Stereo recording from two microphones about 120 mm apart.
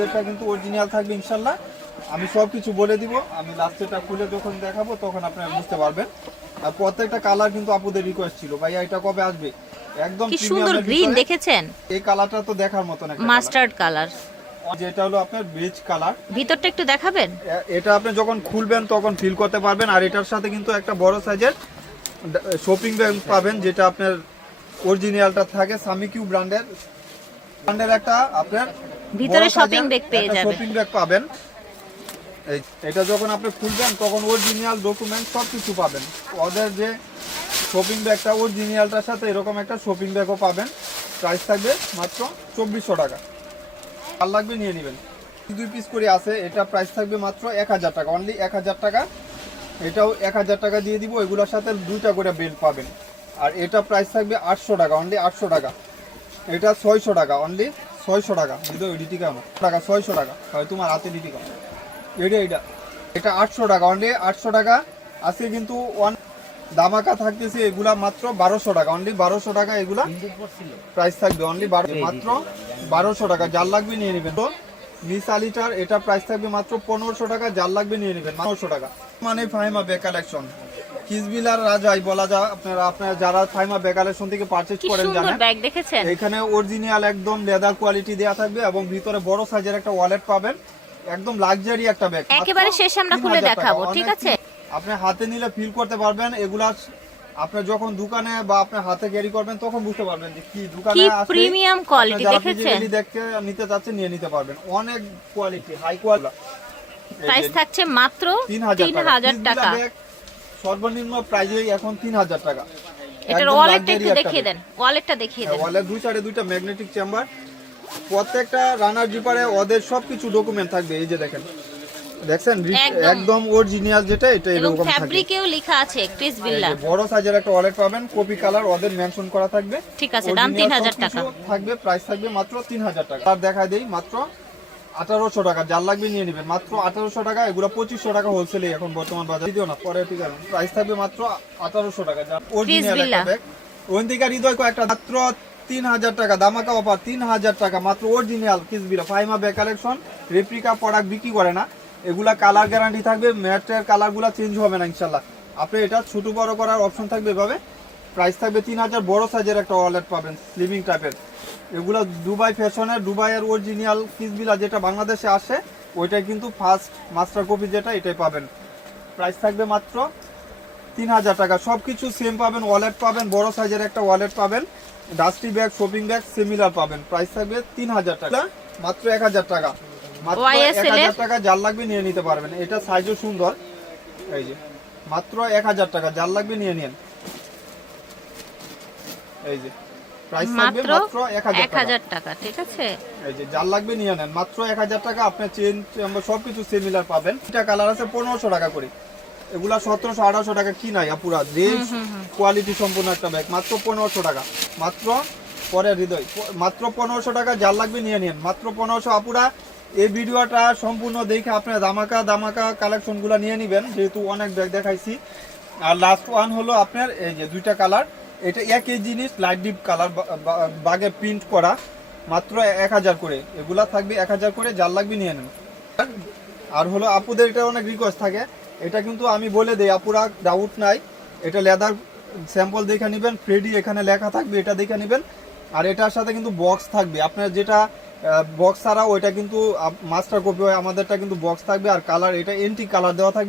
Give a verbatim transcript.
এটা কিন্তু অরিজিনাল থাকবে ইনশাআল্লাহ। আমি সব কিছু বলে দিব, আমি লাস্টেটা খুলে যখন দেখাবো তখন আপনারা বুঝতে পারবেন। আর প্রত্যেকটা কালার কিন্তু আপুদের রিকোয়েস্ট ছিল, ভাইয়া এটা কবে আসবে, একদম কি সুন্দর গ্রিন দেখেছেন, এই কালারটা তো দেখার মতো না, মাস্টার্ড কালার, যেটা হলো আপনার বেজ কালার। ভিতরটা একটু দেখাবেন, এটা আপনি যখন খুলবেন তখন ফিল করতে পারবেন। আর এটার সাথে কিন্তু একটা বড় সাইজের শপিং ব্যাগ পাবেন, যেটা আপনার অরিজিনালটা থাকে সামিকিউ ব্র্যান্ডের ব্র্যান্ডের একটা আপনার ভিতরে শপিং ব্যাগ পেয়ে যাবেন, শপিং ব্যাগ পাবেন। এটা যখন আপনি খুলবেন তখন অরিজিনাল ডকুমেন্ট সব কিছু পাবেন। ওদের যে শপিং ব্যাগটা অরিজিনালটার সাথে এরকম একটা শপিং ব্যাগও পাবেন। প্রাইস থাকবে মাত্র চব্বিশশো টাকা। আর লাগবে নিয়ে নেবেন, দুই পিস করে আছে। এটা প্রাইস থাকবে মাত্র এক হাজার টাকা, অনলি এক হাজার টাকা। এটাও এক হাজার টাকা দিয়ে দিব, এগুলোর সাথে দুইটা করে বেল্ট পাবেন। আর এটা প্রাইস থাকবে আটশো টাকা, অনলি আটশো টাকা। এটা ছয়শো টাকা, অনলি ছয়শো টাকা। দিদি এডিটি কেমন টাকা, ছয়শো টাকা হয় তোমার হাতে এডিটি কেমন, এটা এটা এটা আটশো টাকা, অনলি আটশো টাকা। আজকে কিন্তু ওয়ান দামাকা থাকতেছে, এগুলা মাত্র বারোশো টাকা, অনলি বারোশো টাকা। এগুলা প্রাইস থাকবে অনলি মাত্র বারোশো টাকা। যার লাগবে নিয়ে নেবেন। তো মিস আলিটার এটা প্রাইস থাকবে মাত্র পনেরোশো টাকা। যার লাগবে নিয়ে নেবেন পনেরোশো টাকা। মানে ফাইমা বে কালেকশন কিসবিলার রাজাই বলা যায়। আপনারা আপনারা যারা ফাইমা বে কালেকশন থেকে পারচেজ করেন জানেন, এখানে অরিজিনাল একদম লেদার কোয়ালিটি দেয়া থাকবে এবং ভিতরে বড় সাইজের একটা ওয়ালেট পাবেন। একদম লাক্সারি একটা ব্যাগ, একেবারে শেষ আমরা খুলে দেখাবো, ঠিক আছে? আপনি হাতে নিলে ফিল করতে পারবেন। এগুলা আপনি যখন দোকানে বা আপনি হাতে ক্যারি করবেন তখন বুঝতে পারবেন যে কি দোকানে আছে, কি প্রিমিয়াম কোয়ালিটি দেখেছেন। দেখতে নিতে যাচ্ছেন নিয়ে নিতে পারবেন, অনেক কোয়ালিটি, হাই কোয়ালিটি। প্রাইস থাকছে মাত্র তিন হাজার টাকা। সর্বনিম্ন প্রাইসে এখন তিন হাজার টাকা। এটার ওয়ালেটটা একটু দেখিয়ে দেন, ওয়ালেটটা দেখিয়ে দেন। ওয়ালেট দুই সাইডে দুইটা ম্যাগনেটিক চেম্বার। প্রত্যেকটা রানার জিপারে ওদের সবকিছু ডকুমেন্ট থাকবে। এই যে দেখেন, দেখছেন একদম অরিজিনাল যেটা এটা এরকম থাকবে। ফ্যাব্রিকেও লেখা আছে ক্রিস বিল্লা। বড় সাইজের একটা ওয়ালেট পাবেন, কপি কালার ওদের মেনশন করা থাকবে, ঠিক আছে? দাম তিন হাজার টাকা থাকবে, প্রাইস থাকবে মাত্র তিন হাজার টাকা। আর দেখাই দেই মাত্র আঠারোশো টাকা। যার লাগবে নিয়ে নেবেন মাত্র আঠারোশো টাকা। এগুলো পঁচিশশো টাকা হোলসেলে এখন বর্তমান বাজারে দিও না, পরে ঠিক আছে। প্রাইস থাকবে মাত্র আঠারোশো টাকা। যা অরিজিনাল একটা ব্যাগ। ওইদিকে হৃদয় কো একটা মাত্র তিন হাজার টাকা দামাকা অফার, তিন হাজার টাকা মাত্র। অরিজিনাল কিসবিলা ফাইমা বে কালেকশন, রেপ্লিকা প্রোডাক্ট বিক্রি করে না। এগুলা কালার গ্যারান্টি থাকবে, ম্যাটের কালারগুলো চেঞ্জ হবে না ইনশাআল্লাহ। আপনি এটা ছোট বড় করার অপশন থাকবে এভাবে। প্রাইস থাকবে তিন হাজার। বড় সাইজের একটা ওয়ালেট পাবেন স্লিমিং টাইপের। এগুলো দুবাই ফ্যাশনের, দুবাইয়ের অরিজিনাল কিসবিলা যেটা বাংলাদেশে আসে ওইটাই কিন্তু ফার্স্ট মাস্টার কপি যেটা, এটাই পাবেন। প্রাইস থাকবে মাত্র তিন হাজার টাকা। সব কিছু সেম পাবেন, ওয়ালেট পাবেন, বড় সাইজের একটা ওয়ালেট পাবেন, dusty bag, shopping bag similar পাবেন। প্রাইস থাকবে তিন হাজার টাকা, মাত্র এক হাজার টাকা, মাত্র এক হাজার টাকা। যার লাগবে নিয়ে নিতে পারবেন। এটা সাইজও সুন্দর, এই যে মাত্র এক হাজার টাকা। যার লাগবে নিয়ে নিন। এই যে প্রাইস থাকবে মাত্র এক হাজার টাকা, ঠিক আছে? এই যে যার লাগবে নিয়ে নেন, মাত্র এক হাজার টাকা। আপনি চেন সবকিছু সিমিলার পাবেন। এটা কালার আছে পনেরোশো টাকা করে, এগুলা সতেরোশো আঠারোশো টাকা কি নাই পুরা দেশ কোয়ালিটি সম্পূর্ণ একটা ব্যাগ, মাত্র পনেরোশো টাকা। মাত্র পরে হৃদয় মাত্র পনেরোশো টাকা। যার লাগবে নিয়ে নিন, মাত্র পনেরোশো। আপুরা এই ভিডিওটা সম্পূর্ণ দেখে আপনার দামাকা দামাকা কালেকশনগুলো নিয়ে নেবেন, যেহেতু অনেক ব্যাগ দেখাইছি। আর লাস্ট ওয়ান হলো আপনার এই যে দুইটা কালার, এটা একই জিনিস, লাইট ডিপ কালার, বাগে প্রিন্ট করা, মাত্র এক হাজার করে। এগুলা থাকবে এক হাজার করে। যার লাগবে নিয়ে নেন। আর হলো আপুদের এটা অনেক রিকোয়েস্ট থাকে, এটা কিন্তু আমি বলে দেই আপুরা, ডাউট নাই। এটা লেদার স্যাম্পল দেখে নেবেন, ফ্রেডি এখানে লেখা থাকবে, এটা দেখে নেবেন। আর এটার সাথে কিন্তু বক্স থাকবে। আপনার যেটা বক্স ছাড়া ওইটা কিন্তু মাস্টার কপি হয়, আমাদেরটা কিন্তু বক্স থাকবে। আর কালার এটা এন্টি কালার দেওয়া থাকবে।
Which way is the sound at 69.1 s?
30° right (ahead or behind).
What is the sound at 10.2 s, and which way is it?
Speech, 5° right (ahead or behind).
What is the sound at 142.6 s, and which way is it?
Speech, 10° left (ahead or behind).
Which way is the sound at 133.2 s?
35° right (ahead or behind).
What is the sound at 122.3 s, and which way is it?
Speech, 30° right (ahead or behind).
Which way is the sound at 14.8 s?
20° right (ahead or behind).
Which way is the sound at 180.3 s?
10° left (ahead or behind).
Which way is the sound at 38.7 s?
15° right (ahead or behind).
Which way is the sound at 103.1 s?
30° right (ahead or behind).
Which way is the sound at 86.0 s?
25° right (ahead or behind).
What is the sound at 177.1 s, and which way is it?
Speech, 25° right (ahead or behind).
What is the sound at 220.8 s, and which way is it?
Speech, 25° right (ahead or behind).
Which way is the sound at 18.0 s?
10° left (ahead or behind).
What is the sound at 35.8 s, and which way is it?
Speech, 20° right (ahead or behind).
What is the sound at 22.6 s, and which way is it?
Speech, centre (ahead or behind).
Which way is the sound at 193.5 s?
30° right (ahead or behind).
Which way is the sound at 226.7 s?
15° right (ahead or behind).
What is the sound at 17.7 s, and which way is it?
Speech, 10° right (ahead or behind).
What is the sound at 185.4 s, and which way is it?
Speech, 25° right (ahead or behind).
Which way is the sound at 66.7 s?
35° right (ahead or behind).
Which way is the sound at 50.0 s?
35° right (ahead or behind).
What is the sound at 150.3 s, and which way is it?
Speech, 25° right (ahead or behind).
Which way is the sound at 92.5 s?
20° left (ahead or behind).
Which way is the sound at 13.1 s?
5° right (ahead or behind).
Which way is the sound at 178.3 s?
5° right (ahead or behind).